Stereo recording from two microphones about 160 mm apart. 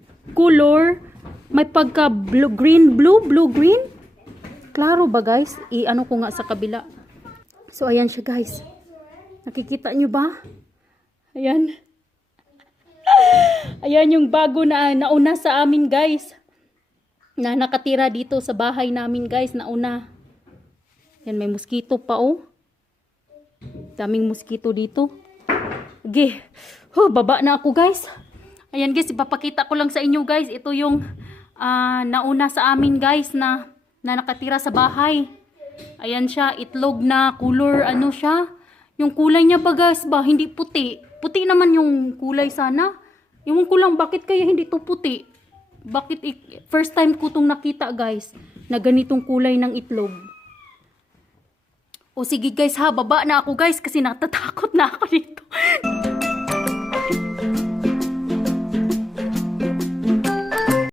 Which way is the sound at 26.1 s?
10° left (ahead or behind).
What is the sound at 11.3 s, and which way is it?
A woman's voice, 5° right (ahead or behind).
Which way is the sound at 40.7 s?
5° left (ahead or behind).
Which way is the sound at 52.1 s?
Centre (ahead or behind).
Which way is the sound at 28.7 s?
Centre (ahead or behind).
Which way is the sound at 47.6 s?
5° right (ahead or behind).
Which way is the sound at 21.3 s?
5° right (ahead or behind).